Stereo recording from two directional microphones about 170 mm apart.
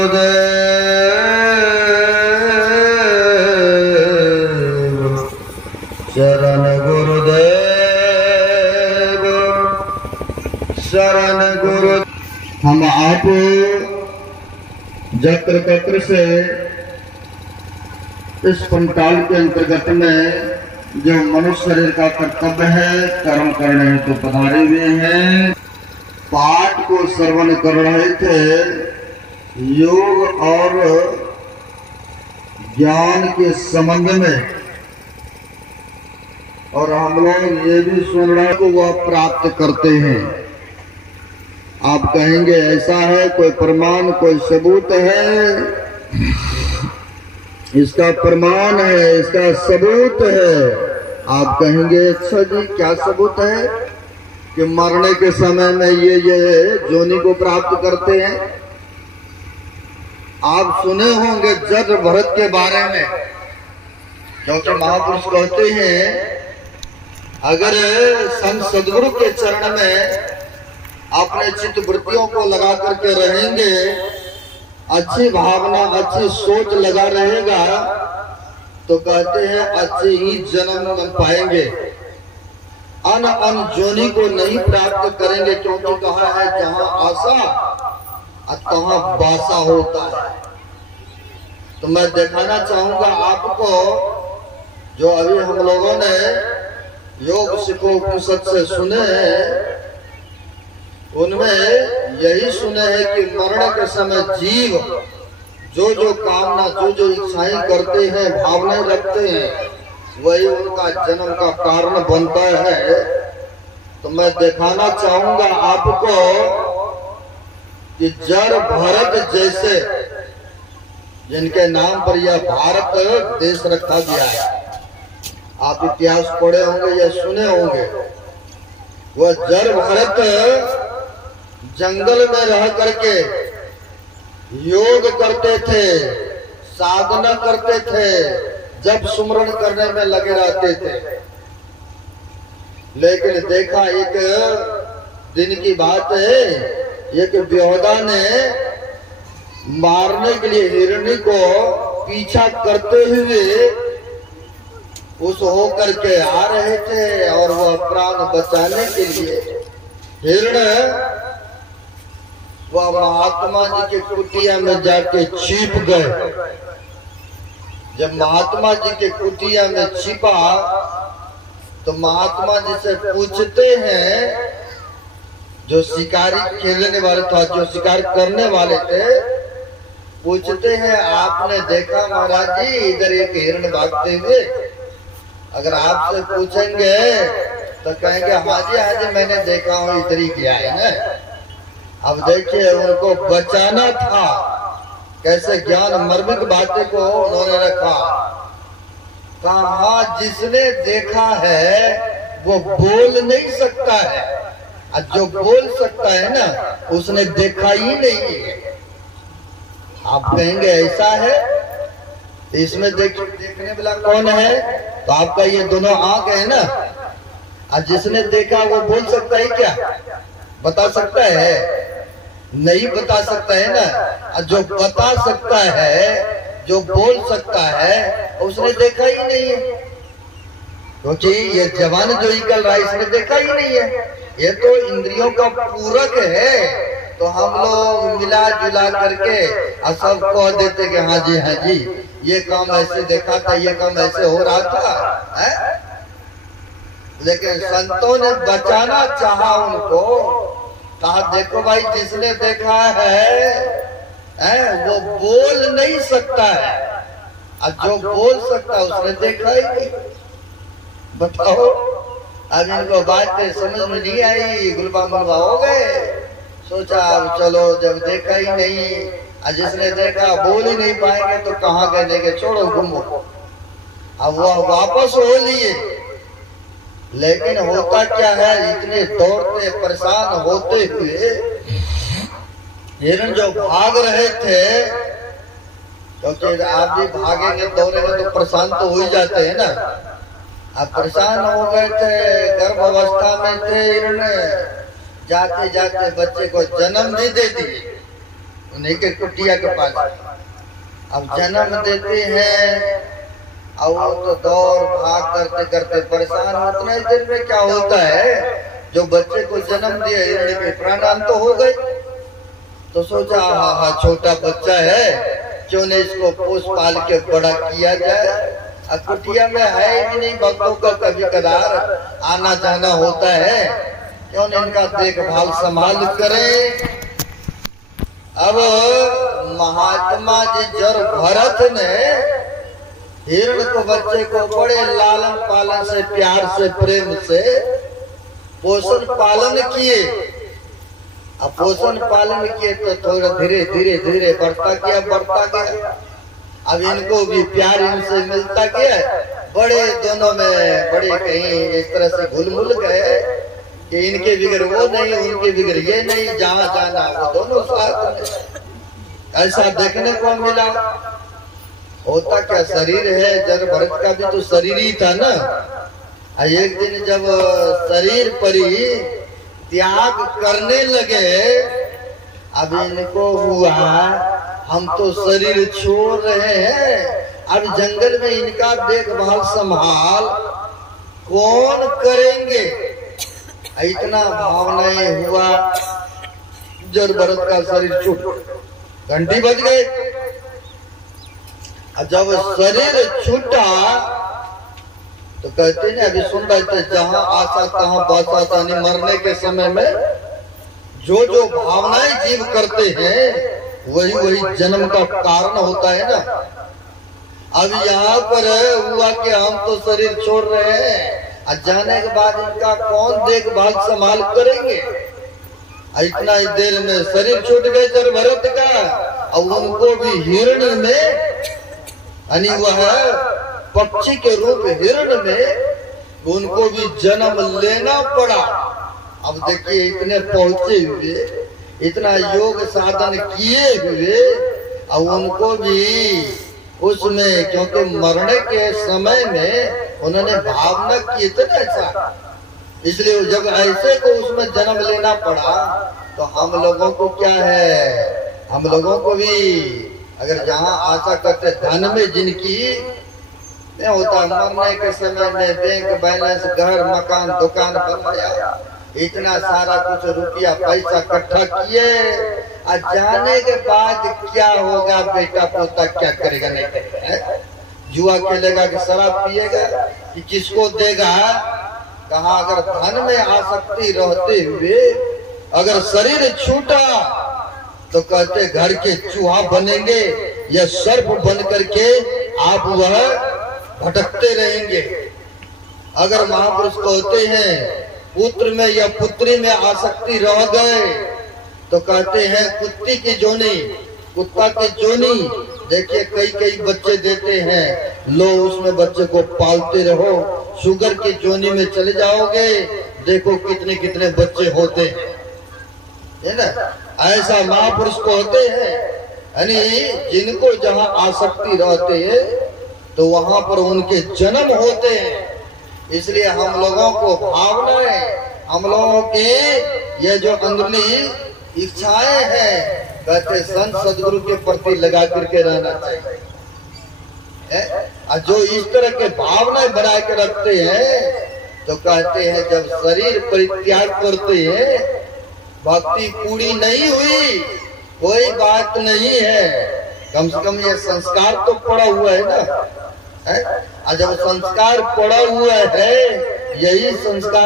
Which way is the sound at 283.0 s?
40° left (ahead or behind).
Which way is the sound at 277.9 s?
40° left (ahead or behind).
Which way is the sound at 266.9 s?
40° left (ahead or behind).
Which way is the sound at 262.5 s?
40° left (ahead or behind).